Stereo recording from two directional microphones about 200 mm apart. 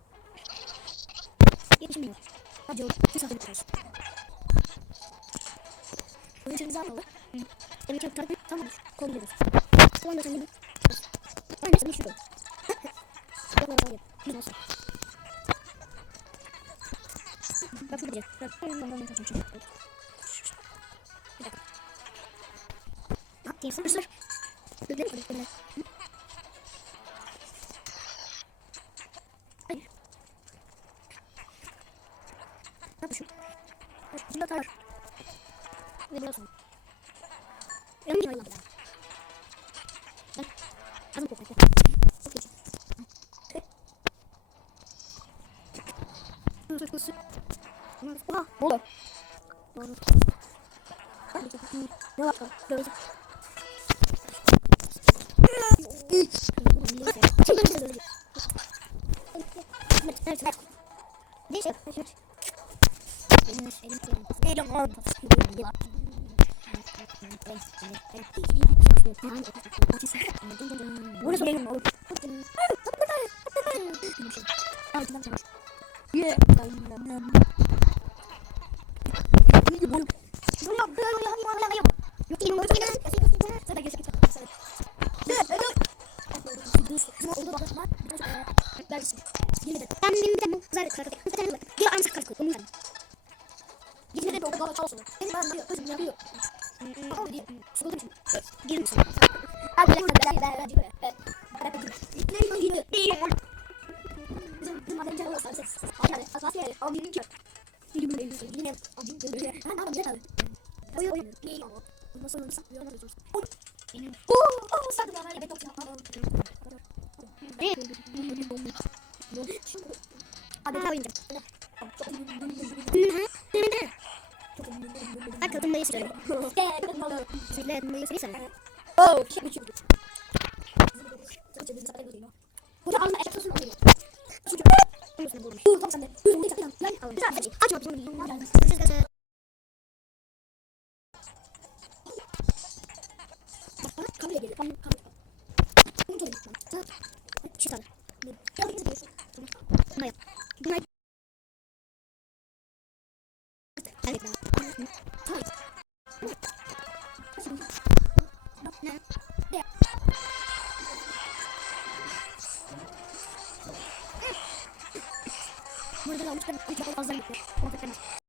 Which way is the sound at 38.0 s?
5° right (ahead or behind).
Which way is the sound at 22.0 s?
40° left (ahead or behind).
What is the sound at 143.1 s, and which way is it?
Music, 45° left (ahead or behind).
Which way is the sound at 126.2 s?
15° right (ahead or behind).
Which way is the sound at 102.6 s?
25° right (ahead or behind).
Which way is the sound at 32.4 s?
45° left (ahead or behind).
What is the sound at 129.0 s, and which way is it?
A woman's voice, 20° right (ahead or behind).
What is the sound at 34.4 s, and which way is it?
Sheep, 5° right (ahead or behind).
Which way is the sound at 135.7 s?
15° right (ahead or behind).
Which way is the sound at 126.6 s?
30° right (ahead or behind).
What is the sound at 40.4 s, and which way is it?
Dog, 40° left (ahead or behind).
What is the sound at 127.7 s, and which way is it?
Speech, 5° right (ahead or behind).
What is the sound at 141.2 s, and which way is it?
Music, 50° left (ahead or behind).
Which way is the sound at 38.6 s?
40° left (ahead or behind).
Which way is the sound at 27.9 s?
40° left (ahead or behind).